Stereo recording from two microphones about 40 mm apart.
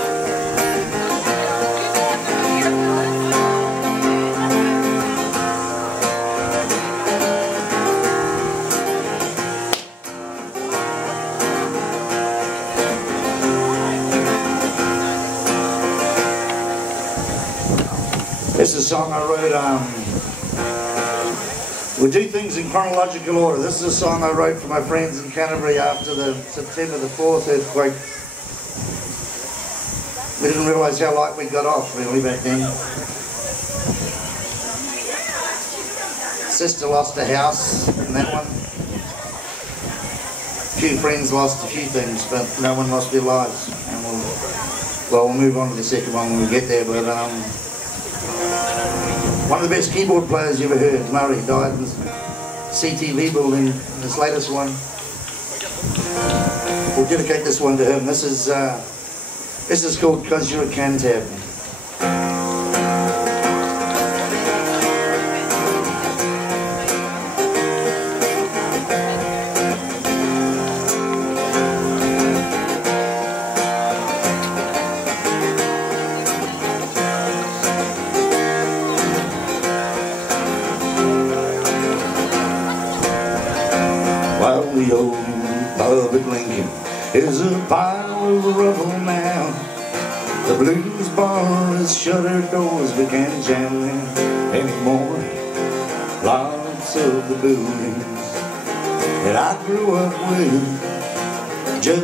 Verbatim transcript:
This is a song I wrote, um, we do things in chronological order. This is a song I wrote for my friends in Canterbury after the September the fourth earthquake. We didn't realise how light we got off really back then. Sister lost a house in that one. A few friends lost a few things, but no one lost their lives. And we'll, well, we'll move on to the second one when we get there, but um, one of the best keyboard players you ever heard, Murray, died in C T V building in this latest one. We'll dedicate this one to him. This is uh, this is called "'Cause You're a Cantab." While the old Bubba Lincoln is a pile of rubble now, the blues bar has shut her doors, we can't jam them anymore. Lots of the buildings that I grew up with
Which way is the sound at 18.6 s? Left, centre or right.
Right.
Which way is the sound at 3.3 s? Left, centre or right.
Centre.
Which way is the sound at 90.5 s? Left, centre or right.
Right.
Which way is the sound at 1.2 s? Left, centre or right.
Right.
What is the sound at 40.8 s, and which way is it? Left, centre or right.
A man's voice, right.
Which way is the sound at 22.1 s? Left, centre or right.
Right.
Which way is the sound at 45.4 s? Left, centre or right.
Right.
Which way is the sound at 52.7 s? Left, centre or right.
Right.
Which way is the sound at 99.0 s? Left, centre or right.
Right.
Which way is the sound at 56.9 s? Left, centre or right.
Right.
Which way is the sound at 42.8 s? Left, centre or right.
Right.